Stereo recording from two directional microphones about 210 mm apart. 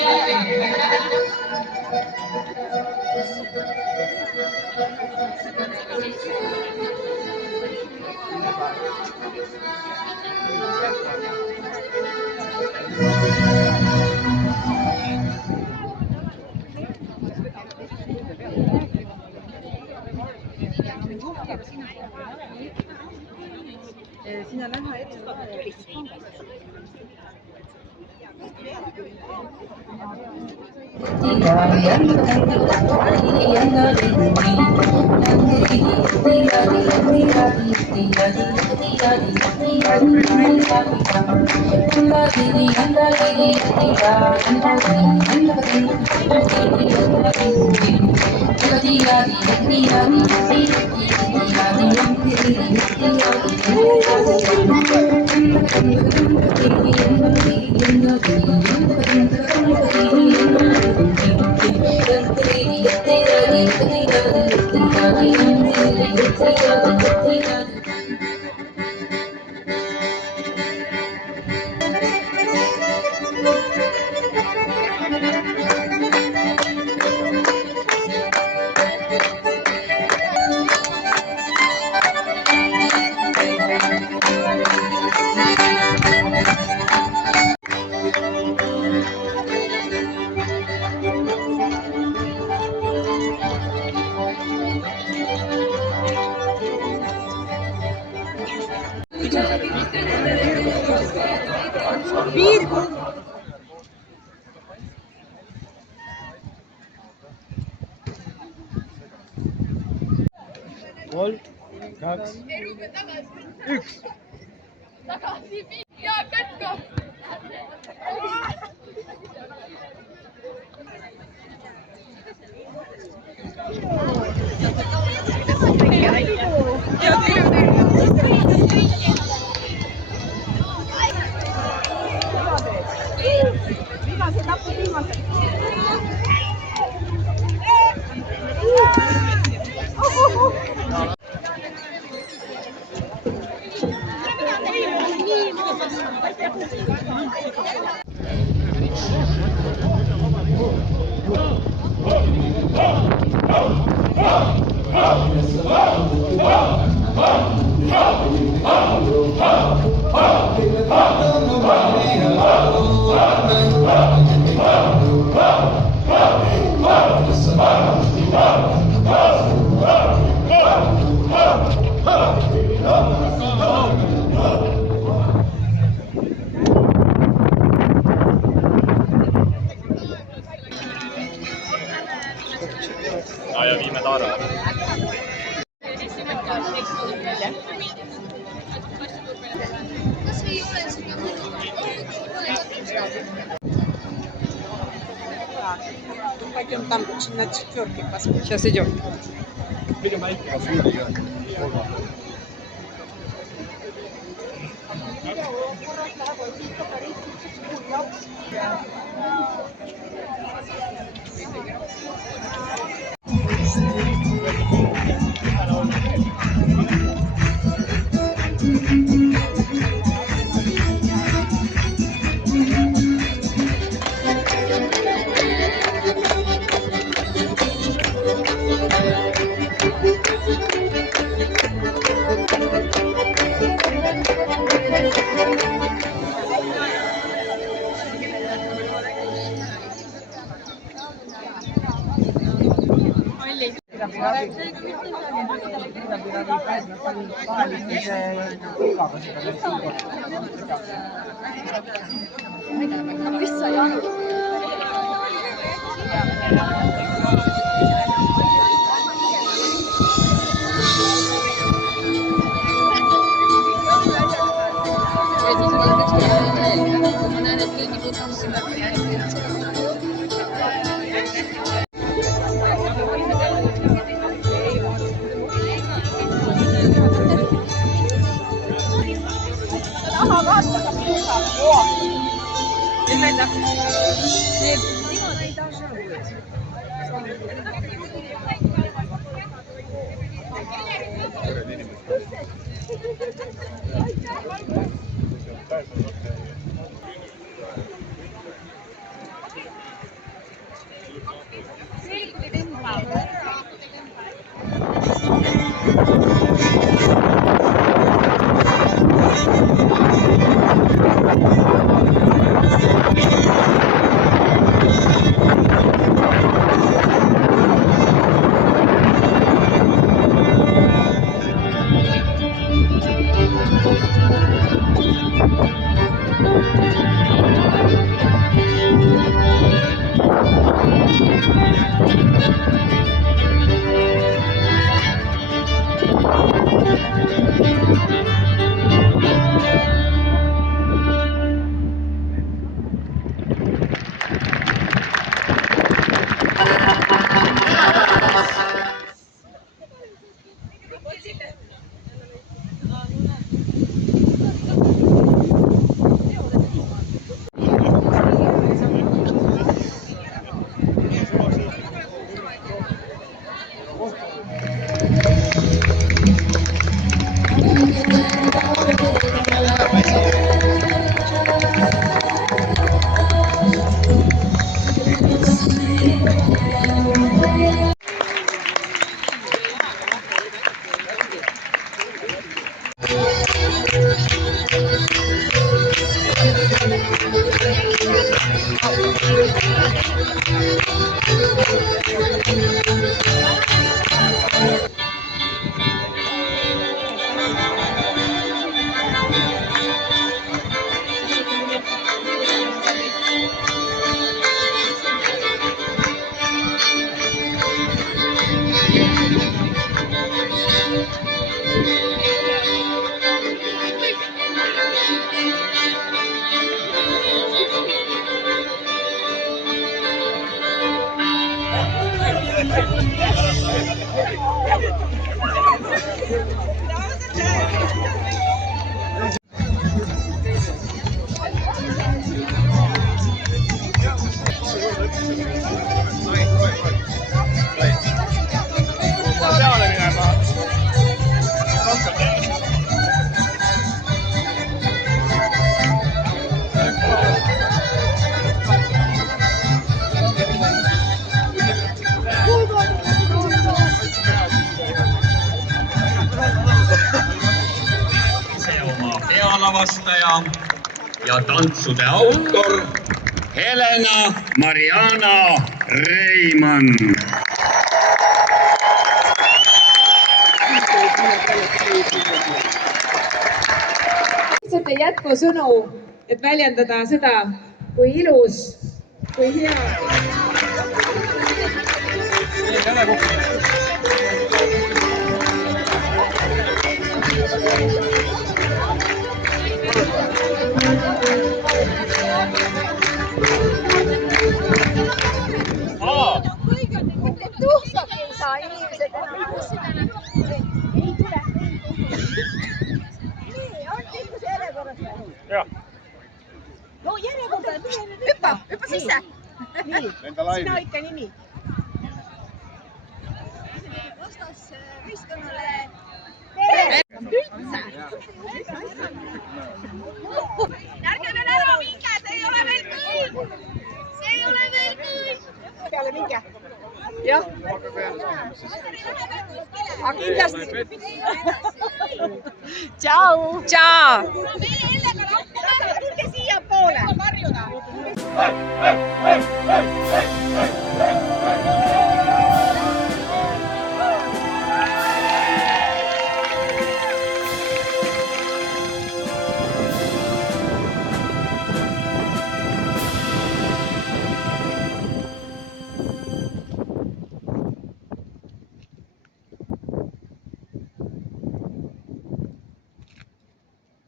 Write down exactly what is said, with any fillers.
Eh, signalen här är risken. Bir Vol Kax X Ja, Katko Ja, jag vill med Dara. Пойдем там на четверке посмотрим. Сейчас идем. pealavastaja ja tantsude autor Helena Mariana Reimann. lihtsalt ei jätku sõnu, et väljendada seda, kui ilus, kui hea. Tuhkagi ei saa inimesed enam bussidele. Ei tule. Nii, on liikus järjekorras või? Jah. No järjekorda, mine nüüd hüppa, hüppa sisse. Nii, sina ikka nimi. Vastas võistkonnale üldse. Ärge veel ära minge, see ei ole veel kõik. See ei ole veel kõik. Peale minge. Jah. Aga kindlasti. Tšau. Tšau. Tulge siia poole.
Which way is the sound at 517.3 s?
10° left (ahead or behind).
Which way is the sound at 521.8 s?
45° right (ahead or behind).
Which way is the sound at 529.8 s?
5° left (ahead or behind).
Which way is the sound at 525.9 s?
30° left (ahead or behind).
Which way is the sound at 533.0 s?
5° left (ahead or behind).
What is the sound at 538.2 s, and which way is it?
Music, 5° left (ahead or behind).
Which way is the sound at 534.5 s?
25° right (ahead or behind).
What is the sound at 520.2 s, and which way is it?
Hubbub, 25° right (ahead or behind).